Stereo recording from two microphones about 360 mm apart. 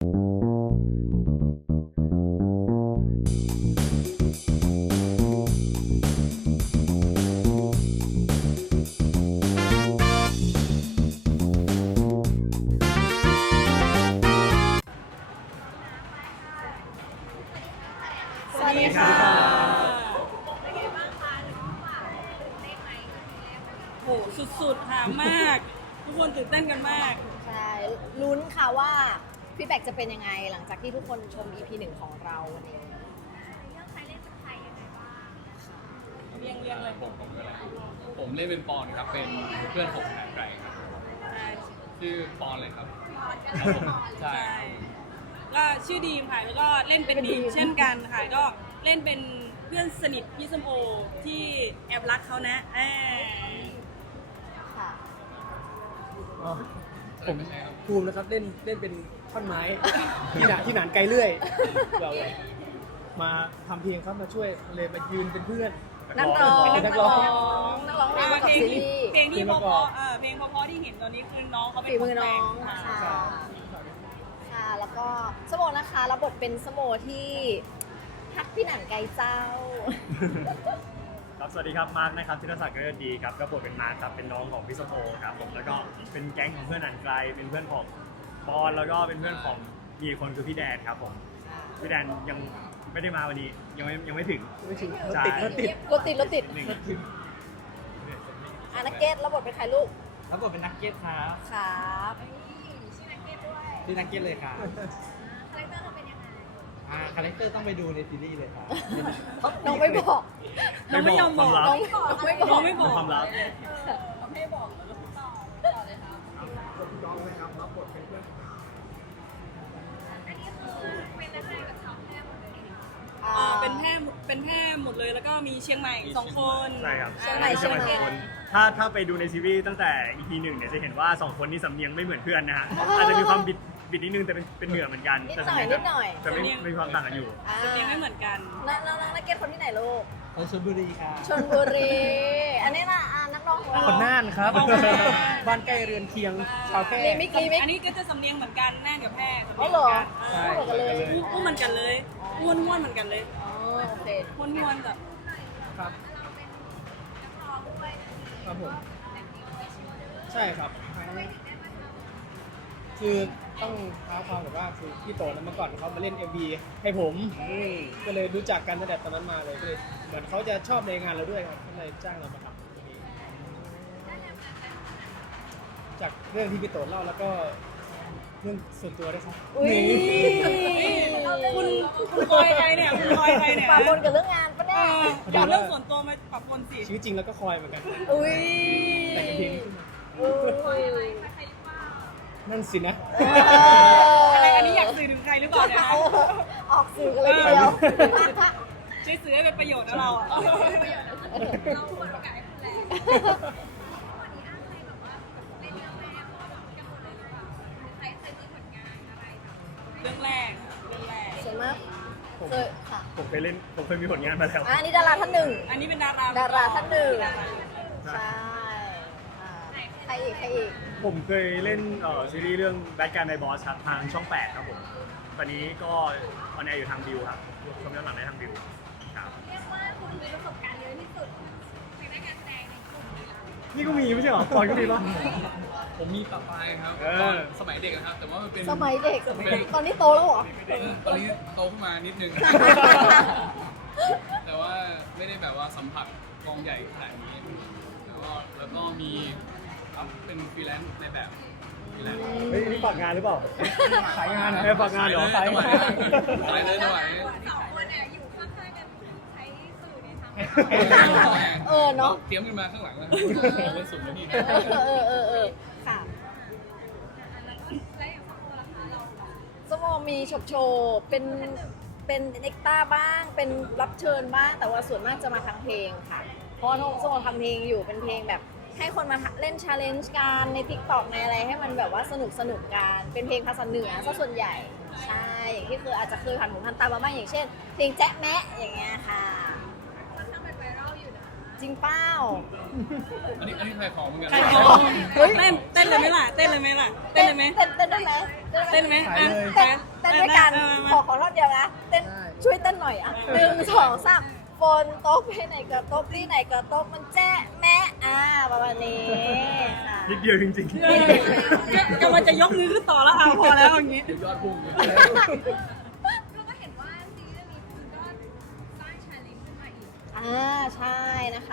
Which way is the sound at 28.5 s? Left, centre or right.
Centre.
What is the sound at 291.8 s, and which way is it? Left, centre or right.
A woman's voice, centre.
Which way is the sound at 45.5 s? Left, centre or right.
Right.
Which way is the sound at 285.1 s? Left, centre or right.
Centre.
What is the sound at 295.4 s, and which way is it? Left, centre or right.
Speech, right.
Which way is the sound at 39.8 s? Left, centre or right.
Right.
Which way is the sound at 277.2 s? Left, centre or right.
Centre.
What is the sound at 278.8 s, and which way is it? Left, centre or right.
A woman's voice, left.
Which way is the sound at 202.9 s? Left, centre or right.
Centre.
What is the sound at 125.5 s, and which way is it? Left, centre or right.
Speech, right.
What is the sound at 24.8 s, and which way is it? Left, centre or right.
A man's voice, right.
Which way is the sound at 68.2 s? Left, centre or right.
Right.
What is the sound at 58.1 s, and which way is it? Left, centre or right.
Speech, centre.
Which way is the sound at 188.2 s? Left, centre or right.
Left.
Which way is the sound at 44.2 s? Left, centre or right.
Right.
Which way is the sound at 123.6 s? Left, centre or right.
Right.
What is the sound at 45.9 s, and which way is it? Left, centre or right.
A woman's voice, right.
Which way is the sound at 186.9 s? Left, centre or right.
Centre.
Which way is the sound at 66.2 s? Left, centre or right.
Left.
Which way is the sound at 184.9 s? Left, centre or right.
Right.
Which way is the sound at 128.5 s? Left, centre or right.
Left.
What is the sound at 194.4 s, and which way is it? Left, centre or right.
A woman's voice, right.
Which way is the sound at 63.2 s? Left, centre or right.
Centre.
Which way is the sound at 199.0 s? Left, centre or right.
Right.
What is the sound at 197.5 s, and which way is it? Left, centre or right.
Speech, centre.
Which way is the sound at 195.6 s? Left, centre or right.
Centre.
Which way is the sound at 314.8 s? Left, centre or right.
Left.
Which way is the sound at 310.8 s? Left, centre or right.
Right.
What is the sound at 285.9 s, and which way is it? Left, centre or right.
A woman's voice, centre.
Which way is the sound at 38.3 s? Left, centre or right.
Right.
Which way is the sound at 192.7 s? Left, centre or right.
Centre.